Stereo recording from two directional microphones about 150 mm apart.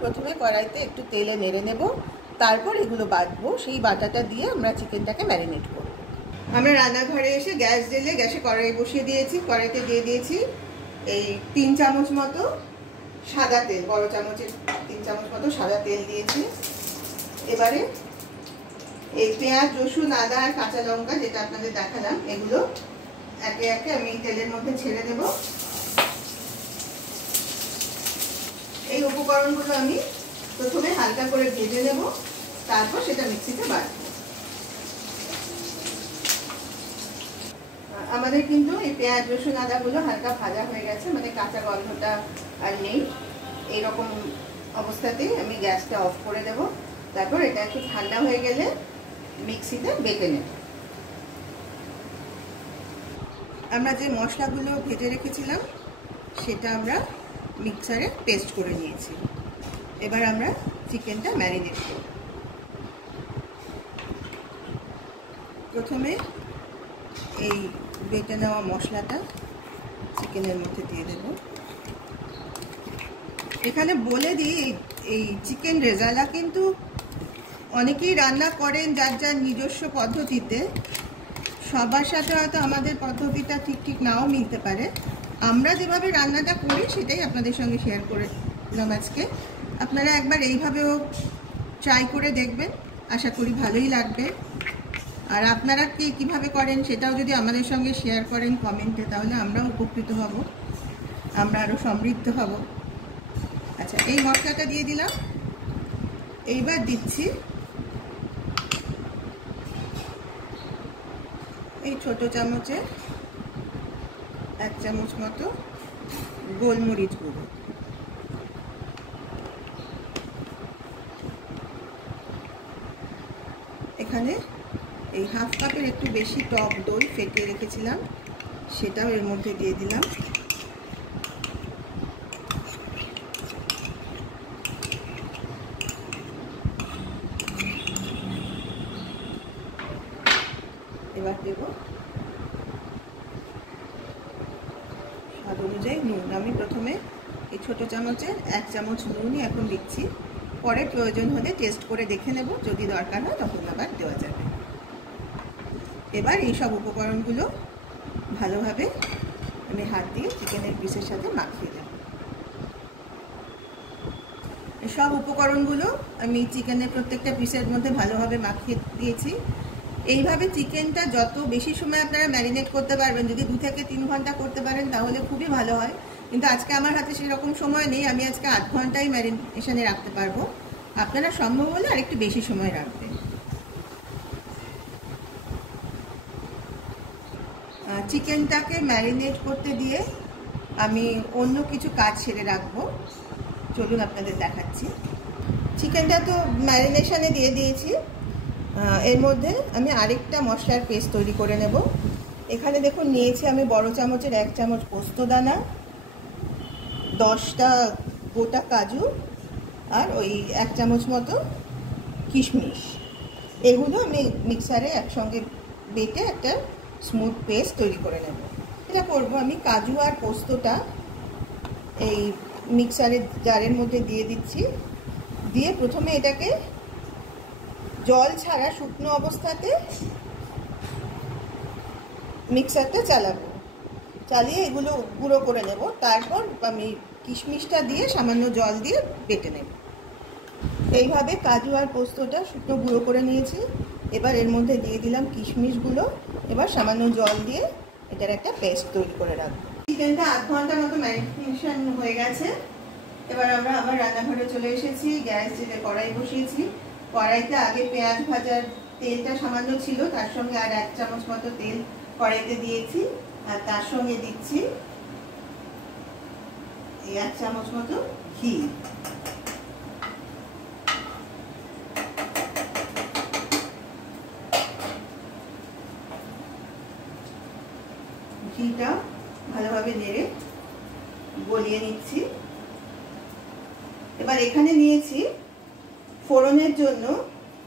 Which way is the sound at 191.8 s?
75° right (ahead or behind).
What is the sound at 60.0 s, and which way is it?
A woman's voice, 65° right (ahead or behind).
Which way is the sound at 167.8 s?
80° right.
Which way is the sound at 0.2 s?
35° right (ahead or behind).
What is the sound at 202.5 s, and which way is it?
A woman's voice, 75° right (ahead or behind).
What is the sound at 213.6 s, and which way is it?
A woman's voice, 55° right (ahead or behind).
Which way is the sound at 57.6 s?
90° right.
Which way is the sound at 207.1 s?
75° right (ahead or behind).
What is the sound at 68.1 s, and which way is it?
Speech, 90° right.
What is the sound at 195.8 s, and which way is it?
A woman's voice, 80° right.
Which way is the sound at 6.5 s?
90° right.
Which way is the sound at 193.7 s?
70° right (ahead or behind).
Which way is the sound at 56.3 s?
75° right (ahead or behind).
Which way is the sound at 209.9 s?
80° right.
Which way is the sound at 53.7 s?
75° right (ahead or behind).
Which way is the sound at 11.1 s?
85° right.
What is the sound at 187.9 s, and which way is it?
A woman's voice, 90° right.